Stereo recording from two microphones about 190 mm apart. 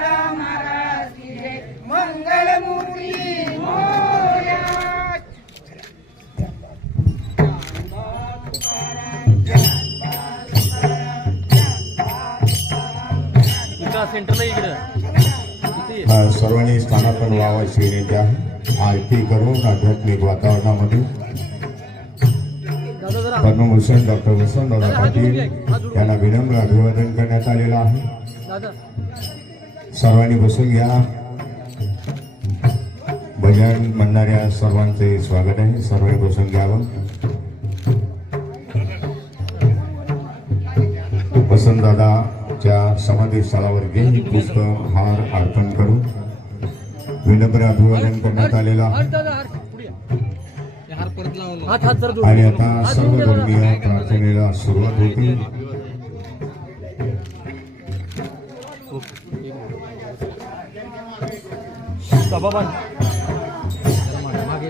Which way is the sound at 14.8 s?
55° left (ahead or behind).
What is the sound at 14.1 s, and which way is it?
Music, 30° left (ahead or behind).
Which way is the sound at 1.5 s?
45° left (ahead or behind).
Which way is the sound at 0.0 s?
45° left (ahead or behind).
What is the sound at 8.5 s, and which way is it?
Music, 50° left (ahead or behind).